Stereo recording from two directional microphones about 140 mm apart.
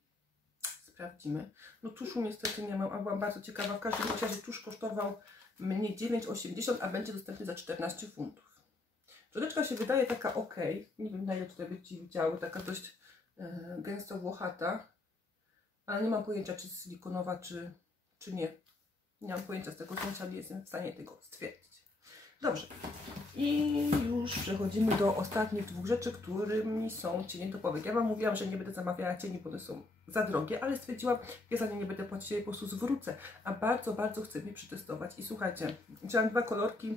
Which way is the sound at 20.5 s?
15° right (ahead or behind).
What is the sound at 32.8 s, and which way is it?
Speech, 15° right (ahead or behind).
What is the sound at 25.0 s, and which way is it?
Speech, 20° right (ahead or behind).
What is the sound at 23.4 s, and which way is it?
Music, 35° right (ahead or behind).